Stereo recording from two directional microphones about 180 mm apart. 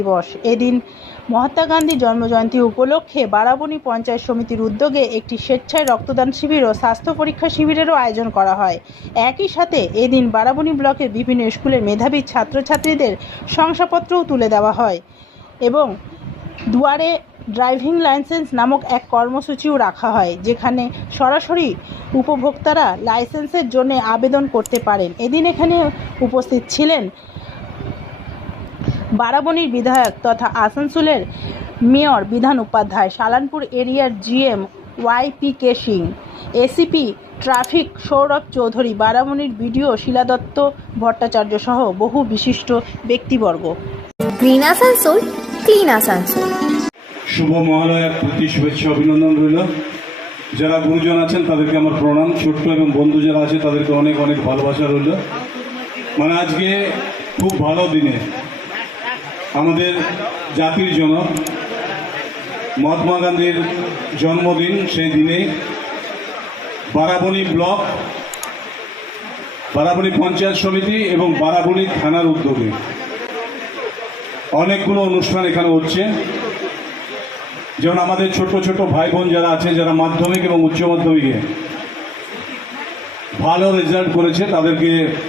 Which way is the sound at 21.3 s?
15° left (ahead or behind).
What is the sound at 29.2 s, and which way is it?
A woman's voice, 15° left (ahead or behind).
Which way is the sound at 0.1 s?
15° left (ahead or behind).